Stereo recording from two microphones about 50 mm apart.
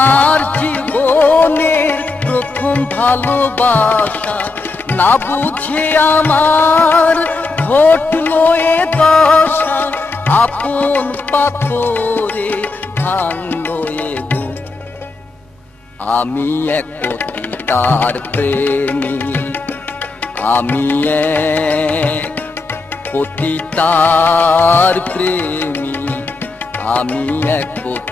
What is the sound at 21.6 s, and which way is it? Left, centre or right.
Music, left.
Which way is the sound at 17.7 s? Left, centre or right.
Left.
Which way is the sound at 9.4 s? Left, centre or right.
Left.